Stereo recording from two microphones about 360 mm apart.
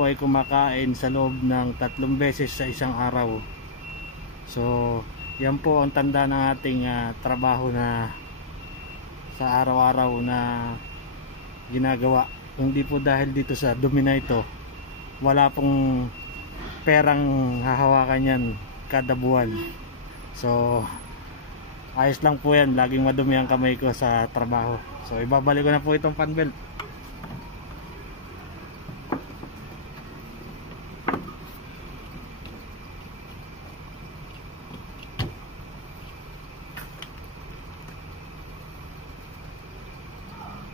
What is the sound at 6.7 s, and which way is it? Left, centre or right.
Speech, left.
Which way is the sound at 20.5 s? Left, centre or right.
Left.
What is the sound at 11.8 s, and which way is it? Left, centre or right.
Speech, left.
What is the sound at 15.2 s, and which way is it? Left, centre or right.
Speech, left.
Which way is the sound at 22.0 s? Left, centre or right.
Left.